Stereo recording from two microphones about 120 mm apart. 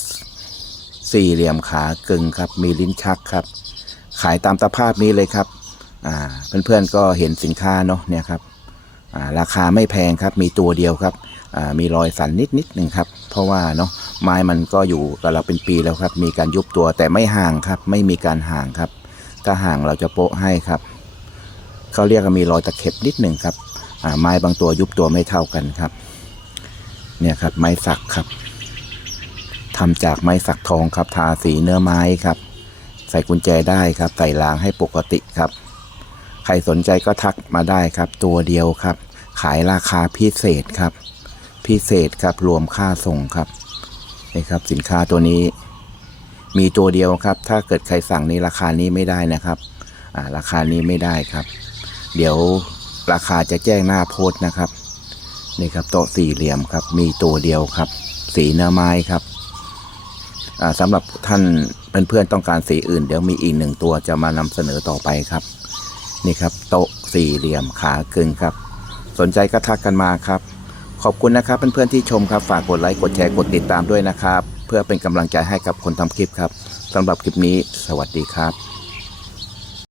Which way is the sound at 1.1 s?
25° left (ahead or behind).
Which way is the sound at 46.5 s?
20° left (ahead or behind).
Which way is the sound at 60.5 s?
25° left (ahead or behind).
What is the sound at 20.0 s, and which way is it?
Speech, 25° left (ahead or behind).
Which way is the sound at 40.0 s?
20° left (ahead or behind).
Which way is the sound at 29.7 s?
20° left (ahead or behind).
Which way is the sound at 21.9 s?
25° left (ahead or behind).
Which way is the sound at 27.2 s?
25° left (ahead or behind).